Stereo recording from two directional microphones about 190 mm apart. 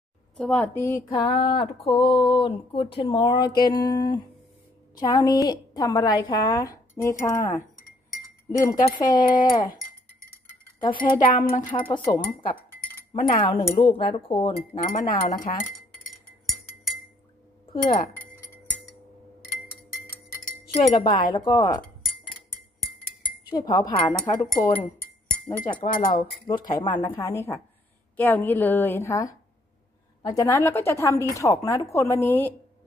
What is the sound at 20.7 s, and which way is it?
Speech, 30° left (ahead or behind).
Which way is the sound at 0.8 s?
15° left (ahead or behind).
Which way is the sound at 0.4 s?
5° left (ahead or behind).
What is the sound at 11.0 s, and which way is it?
A woman's voice, 45° left (ahead or behind).